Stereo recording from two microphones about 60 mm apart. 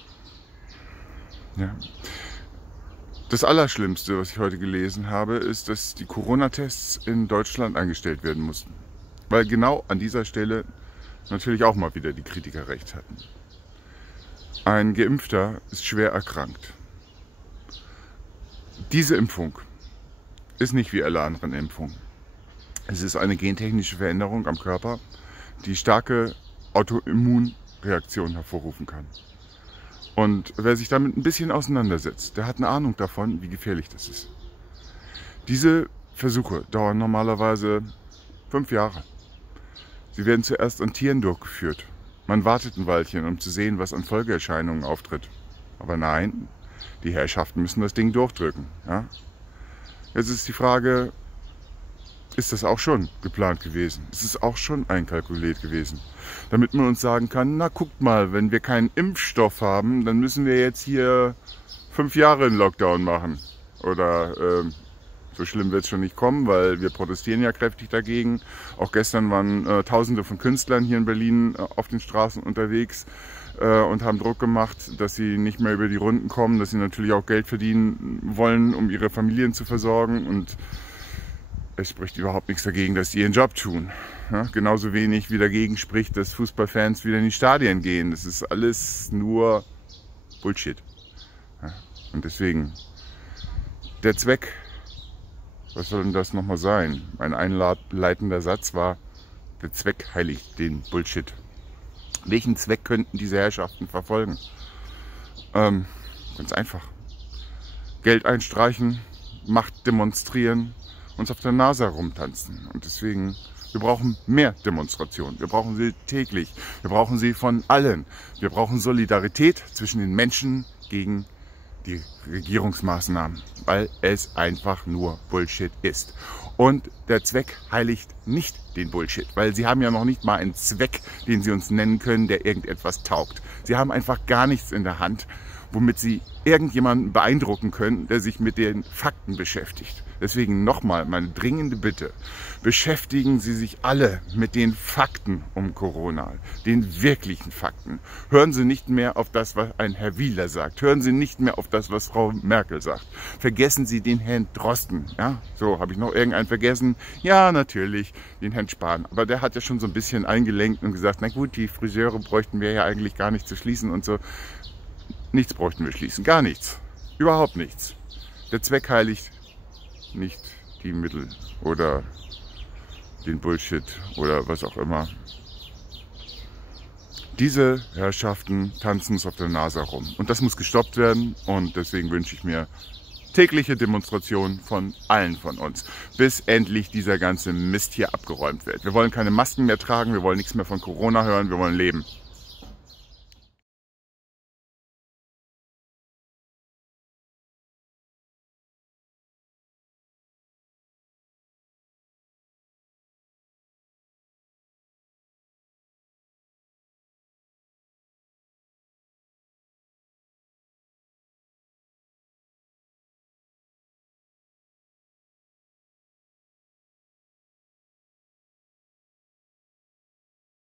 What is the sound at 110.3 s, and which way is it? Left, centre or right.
Speech, right.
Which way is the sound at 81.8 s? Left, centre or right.
Right.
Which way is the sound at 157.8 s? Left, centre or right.
Centre.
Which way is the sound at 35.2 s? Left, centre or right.
Right.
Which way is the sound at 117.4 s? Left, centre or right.
Right.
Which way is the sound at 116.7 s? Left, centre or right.
Right.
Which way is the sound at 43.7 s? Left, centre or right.
Right.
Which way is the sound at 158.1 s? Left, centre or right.
Right.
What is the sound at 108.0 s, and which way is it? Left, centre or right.
Speech, right.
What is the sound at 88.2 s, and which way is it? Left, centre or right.
Speech, right.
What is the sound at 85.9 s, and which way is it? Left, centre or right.
Speech, right.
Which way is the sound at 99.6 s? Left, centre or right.
Right.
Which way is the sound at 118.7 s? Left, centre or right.
Right.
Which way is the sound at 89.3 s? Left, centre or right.
Centre.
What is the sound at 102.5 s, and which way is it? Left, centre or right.
Speech, right.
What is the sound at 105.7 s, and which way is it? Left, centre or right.
Speech, right.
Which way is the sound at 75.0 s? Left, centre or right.
Right.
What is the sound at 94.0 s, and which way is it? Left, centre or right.
Speech, right.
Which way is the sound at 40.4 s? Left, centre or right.
Right.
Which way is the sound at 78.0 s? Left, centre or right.
Right.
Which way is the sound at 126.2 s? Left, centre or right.
Right.